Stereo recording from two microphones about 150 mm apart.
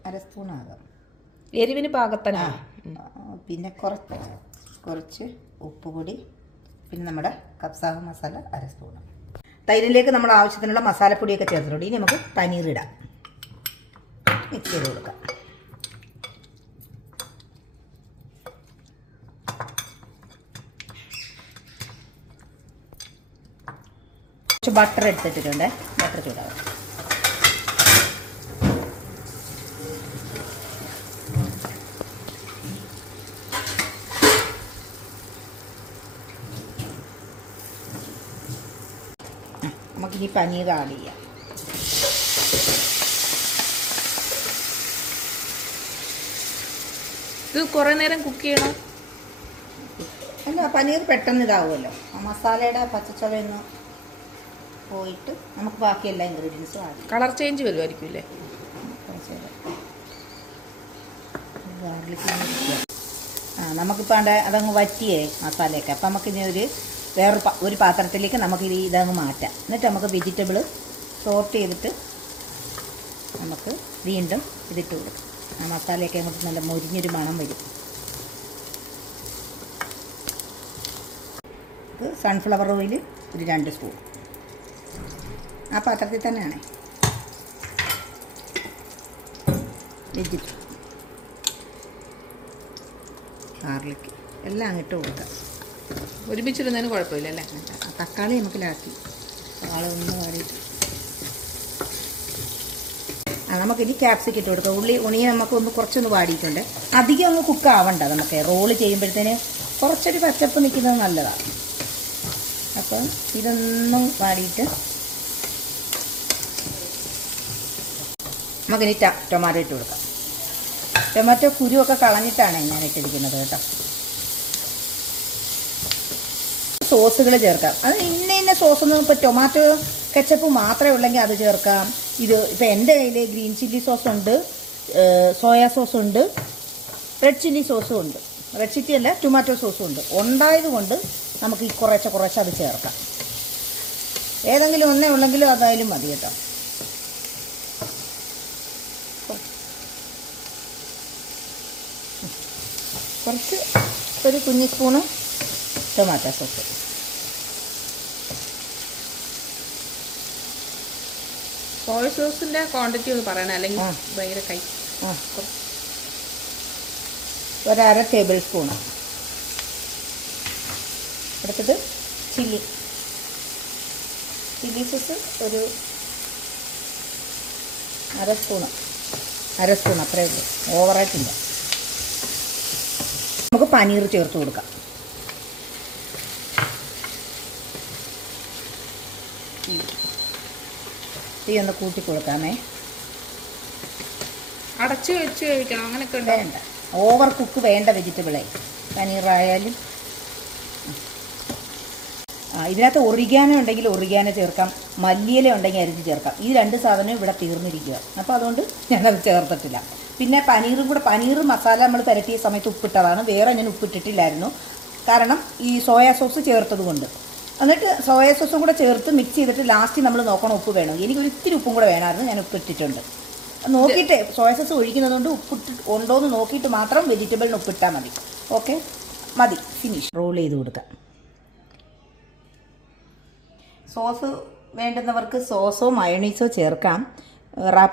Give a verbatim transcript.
അര സ്പൂണാകാം. എരിവിന് പാകത്തന. പിന്നെ കുറച്ച് കുറച്ച് ഉപ്പുപൊടി, പിന്നെ നമ്മുടെ കപ്സാഹ മസാല അര സ്പൂണ്. തൈരിലേക്ക് നമ്മൾ ആവശ്യത്തിനുള്ള മസാലപ്പൊടിയൊക്കെ ചേർത്തിട്ടുണ്ട്. ഇനി നമുക്ക് പനീറിടാം. മിക്സ് ചെയ്ത് കൊടുക്കാം. കുറച്ച് ബട്ടർ എടുത്തിട്ടുണ്ട്. ബട്ടർ ചൂടാവും. നമുക്കിനി പനീർ ആഡ് ചെയ്യാം. ഇത് കുറേ നേരം കുക്ക് ചെയ്യണം. അല്ല, പനീർ പെട്ടെന്ന് ഇതാവുമല്ലോ. ആ മസാലയുടെ പച്ചച്ചവയൊന്ന് പോയിട്ട് നമുക്ക് ബാക്കി എല്ലാ ഇൻഗ്രീഡിയൻസും ആഡ്. കളർ ചേഞ്ച് വരുമായിരിക്കും അല്ലേ? ഗാർലിക് ആ നമുക്കിപ്പോൾ അവിടെ അതങ്ങ് വറ്റിയേ മസാലയൊക്കെ. അപ്പം നമുക്കിനി ഒരു വേറൊരു ഒരു പാത്രത്തിലേക്ക് നമുക്ക് ഇത് ഇതങ്ങ് മാറ്റാം. എന്നിട്ട് നമുക്ക് വെജിറ്റബിൾ സോർട്ട് ചെയ്തിട്ട് നമുക്ക് വീണ്ടും ഇതിട്ട് കൊടുക്കാം. ആ മസാലയൊക്കെ അങ്ങോട്ട് നല്ല മൊരിഞ്ഞൊരു മണം വരും. ഇത് സൺഫ്ലവർ ഓയിൽ ഒരു രണ്ട് സ്പൂൺ. ആ പാത്രത്തിൽ തന്നെയാണ് വെജിറ്റബിൾ, ഗാർലിക് എല്ലാം അങ്ങിട്ട് കൊടുക്കാം. ഒരുമിച്ചിരുന്നതിന് കുഴപ്പമില്ല അല്ലേ? തക്കാളി നമുക്ക് ലാക്കി ആളൊന്ന് വാടിയിട്ട് ആ നമുക്കിനി ക്യാപ്സിക്കം ഇട്ട് കൊടുക്കാം. ഉള്ളി ഉണി നമുക്കൊന്ന് കുറച്ചൊന്ന് വാടിയിട്ടുണ്ട്. അധികം ഒന്ന് കുക്ക് ആവണ്ട. നമുക്ക് റോള് ചെയ്യുമ്പോഴത്തേന് കുറച്ചൊരു പച്ചപ്പ് നിൽക്കുന്നത് നല്ലതാണ്. അപ്പം ഇതൊന്നും വാടിയിട്ട് നമുക്കിനി ടൊമാറ്റോ ഇട്ട് കൊടുക്കാം. ടൊമാറ്റോ കുരുവൊക്കെ കളഞ്ഞിട്ടാണ് ഞാൻ ഇട്ടിരിക്കുന്നത് കേട്ടോ. സോസുകൾ ചേർക്കാം. അത് ഇന്ന ഇന്ന സോസൊന്നും ഇപ്പോൾ ടൊമാറ്റോ കെച്ചപ്പ് മാത്രമേ ഉള്ളെങ്കിൽ അത് ചേർക്കാം. ഇത് ഇപ്പോൾ എൻ്റെ കയ്യിൽ green chilli സോസുണ്ട്, soya സോസുണ്ട്, red chilli സോസും ഉണ്ട്. റെഡ് ചില്ലി അല്ല, ടൊമാറ്റോ സോസും ഉണ്ട്. ഉണ്ടായത് കൊണ്ട് നമുക്ക് ഈ കുറേശ്ശെ കുറേശ്ശെ അത് ചേർക്കാം. ഏതെങ്കിലും ഒന്നേ ഉള്ളെങ്കിലും അതായാലും മതി കേട്ടോ. കുറച്ച് ഒരു കുഞ്ഞി spoon tomato sauce. Soya സോസിൻ്റെ quantity ഒന്ന് പറയണേ, അല്ലെങ്കിൽ ഭയങ്കര കൈ. ആ ഒരര ടേബിൾ സ്പൂണ്. അടുത്തത് ചില്ലി ചില്ലി സോസ് ഒരു അര സ്പൂണ്. അര സ്പൂൺ അത്രയേ ഉള്ളൂ, ഓവറായിട്ടില്ല. നമുക്ക് പനീർ ചേർത്ത് കൊടുക്കാം. തീ ഒന്ന് കൂട്ടി കൊടുക്കാമേ. അടച്ച് വെച്ച് കഴിക്കണം അങ്ങനെയൊക്കെ വേണ്ട. ഓവർ കുക്ക് വേണ്ട വെജിറ്റബിളെ. പനീറായാലും ആ ഇതിനകത്ത് ഒറിഗാനോ ഉണ്ടെങ്കിൽ ഒറിഗാനോ ചേർക്കാം, മല്ലിയില ഉണ്ടെങ്കിൽ അരിഞ്ഞ് ചേർക്കാം. ഈ രണ്ട് സാധനവും ഇവിടെ തീർന്നിരിക്കുക. അപ്പോൾ അതുകൊണ്ട് ഞങ്ങൾ ചേർത്തിട്ടില്ല. പിന്നെ പനീറും കൂടെ പനീർ മസാല നമ്മൾ പുരട്ടിയ സമയത്ത് ഉപ്പിട്ടതാണ്. വേറെ ഞാൻ ഉപ്പിട്ടിട്ടില്ലായിരുന്നു, കാരണം ഈ സോയാ സോസ് ചേർത്തത് കൊണ്ട്. എന്നിട്ട് സോയാ സോസും കൂടെ ചേർത്ത് മിക്സ് ചെയ്തിട്ട് ലാസ്റ്റ് നമ്മൾ നോക്കണം ഉപ്പ് വേണം. എനിക്കൊരു ഇത്തിരി ഉപ്പും കൂടെ വേണമായിരുന്നു, ഞാൻ ഉപ്പിട്ടിട്ടുണ്ട്. നോക്കിയിട്ട് സോയാ സോസ് ഒഴിക്കുന്നതുകൊണ്ട് ഉപ്പിട്ട് ഉണ്ടോ എന്ന് നോക്കിയിട്ട് മാത്രം വെജിറ്റബിളിന് ഉപ്പിട്ടാൽ മതി. ഓക്കെ, മതി, ഫിനിഷ്. റോൾ ചെയ്ത് കൊടുക്കാം. സോസ് വേണ്ടുന്നവർക്ക് സോസോ മയോണീസോ ചേർക്കാം.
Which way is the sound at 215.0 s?
40° right (ahead or behind).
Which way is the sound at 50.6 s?
65° right (ahead or behind).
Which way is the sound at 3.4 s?
40° left (ahead or behind).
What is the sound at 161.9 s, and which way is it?
Sizzle, 5° left (ahead or behind).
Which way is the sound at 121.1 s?
45° right (ahead or behind).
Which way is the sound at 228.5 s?
30° right (ahead or behind).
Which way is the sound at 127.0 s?
50° right (ahead or behind).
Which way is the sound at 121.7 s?
40° right (ahead or behind).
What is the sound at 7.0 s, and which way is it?
A woman's voice, 40° left (ahead or behind).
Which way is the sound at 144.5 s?
45° right (ahead or behind).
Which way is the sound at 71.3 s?
40° right (ahead or behind).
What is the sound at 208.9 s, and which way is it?
Speech, 40° right (ahead or behind).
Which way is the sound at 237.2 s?
35° right (ahead or behind).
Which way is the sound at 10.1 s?
45° left (ahead or behind).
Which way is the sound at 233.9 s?
15° right (ahead or behind).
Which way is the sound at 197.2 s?
55° right (ahead or behind).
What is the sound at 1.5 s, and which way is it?
A woman's voice, 5° left (ahead or behind).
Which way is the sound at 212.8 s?
30° right (ahead or behind).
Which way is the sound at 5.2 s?
30° left (ahead or behind).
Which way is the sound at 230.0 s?
40° right (ahead or behind).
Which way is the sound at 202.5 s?
45° right (ahead or behind).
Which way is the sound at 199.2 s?
55° right (ahead or behind).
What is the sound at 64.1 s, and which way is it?
Frying, 45° right (ahead or behind).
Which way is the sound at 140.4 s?
40° right (ahead or behind).